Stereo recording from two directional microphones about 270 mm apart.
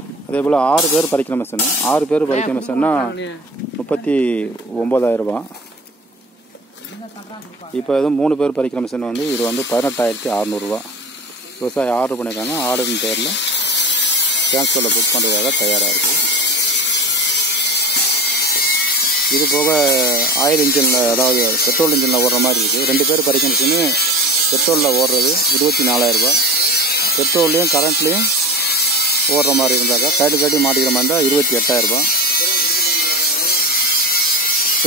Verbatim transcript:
அதே போல் ஆறு பேர் பறிக்கிற மிஷினு ஆறு பேர் பறிக்கிற மிஷின்னா முப்பத்தி ஒம்பதாயிரம் ரூபா. இப்போ எதுவும் மூணு பேர் பறிக்கிற மிஷின் வந்து இது வந்து பதினெட்டாயிரத்தி அறநூறுவா. விவசாயி ஆர்டர் பண்ணியிருக்காங்க. ஆர்டரின் பேரில் டிரான்ஸ்ஃபரில் புக் பண்ணுறதுக்காக தயாராக இருக்குது. இது போக ஆயில் இன்ஜினில் அதாவது பெட்ரோல் இன்ஜினில் ஓடுற மாதிரி இருக்குது. ரெண்டு பேர் பறிக்கிற மிஷினு பெட்ரோலில் ஓடுறது இருபத்தி நாலாயிரரூபா. பெட்ரோல்லையும் கரண்ட்லேயும் ஓடுற மாதிரி இருந்தாக்கா கட்டி கட்டி மாட்டிக்கிற மாதிரி இருந்தால் இருபத்தி எட்டாயிரரூபா.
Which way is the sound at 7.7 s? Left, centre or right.
Centre.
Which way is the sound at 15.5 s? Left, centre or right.
Left.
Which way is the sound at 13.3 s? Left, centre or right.
Left.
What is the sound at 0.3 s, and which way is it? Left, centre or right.
Speech, centre.